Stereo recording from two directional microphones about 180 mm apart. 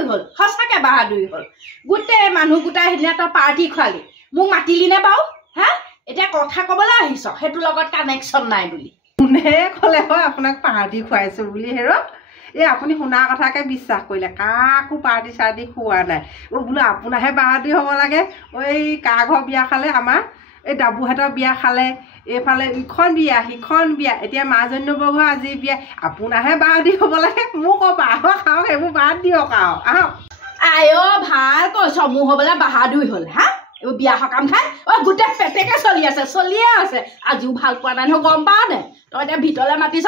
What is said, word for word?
হল হসাকে বাহাদুৰি হল গুটে মানুহ গুটা হিনা তো পাৰ্টি খালি মোক মাতিলি না বাও হা এটা কথা কবলা আহিছ হেতু লগত কানেকশন নাই বুলি কোনে কলে হয় আপোনাক পাৰ্টি খুৱাইছো বুলি হেৰ এ আপুনি শুনা কথাকে বিশ্বাস কৰিলে কাকো পাৰ্টি সাৰ্টি খুৱা নাই ও বুলো আপোনাহে বাহাদুৰি হ'ব লাগে ওই কাঘৰ বিয়া খালে আমাৰ এই ডাবুহেতৰ বিয়া খালে এফালে ইখন বিয়া সিখন বিয়া এতিয়া মাজন্যবগ আজি বিয়া আপোনাহে বাহাদুৰি হ'ব লাগে মোক বাহ খাওক এইবোৰ বাদ দিয়ক আও আহ আয়ো ভাল কৈছ মোৰ হ'বলে বাহাদুৰি হল হা এই বিয়া হকাম খাই ও গুটে পেটেকে চলি আছে চলিয়ে আছে আজিও ভাল পোৱা নাই গম পাও নে তই এতিয়া ভিতৰলে মাতিছ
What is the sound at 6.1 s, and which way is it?
A woman's voice, 25° left (ahead or behind).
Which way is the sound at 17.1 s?
10° left (ahead or behind).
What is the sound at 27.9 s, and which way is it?
A woman's voice, 10° left (ahead or behind).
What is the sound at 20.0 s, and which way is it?
A woman's voice, 10° left (ahead or behind).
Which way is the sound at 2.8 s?
15° left (ahead or behind).